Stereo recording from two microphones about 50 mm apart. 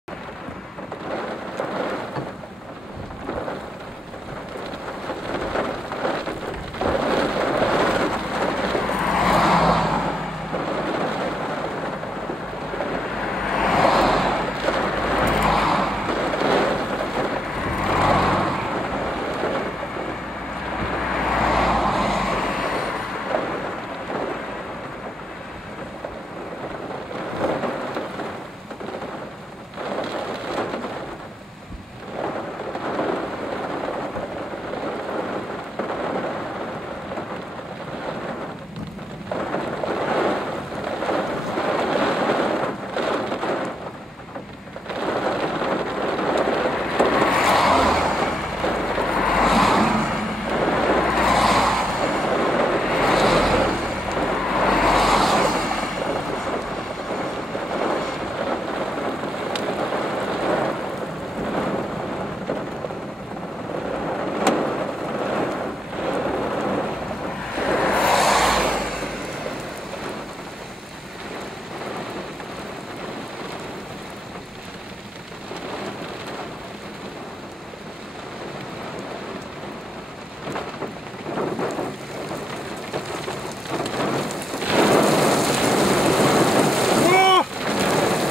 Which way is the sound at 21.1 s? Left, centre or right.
Centre.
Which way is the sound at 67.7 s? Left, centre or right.
Left.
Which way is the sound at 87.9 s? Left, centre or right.
Centre.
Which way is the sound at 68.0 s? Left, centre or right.
Centre.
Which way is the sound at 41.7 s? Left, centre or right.
Centre.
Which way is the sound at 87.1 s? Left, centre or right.
Centre.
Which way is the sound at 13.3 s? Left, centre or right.
Centre.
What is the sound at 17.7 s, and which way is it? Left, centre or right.
Vehicle, centre.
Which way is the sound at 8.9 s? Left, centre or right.
Centre.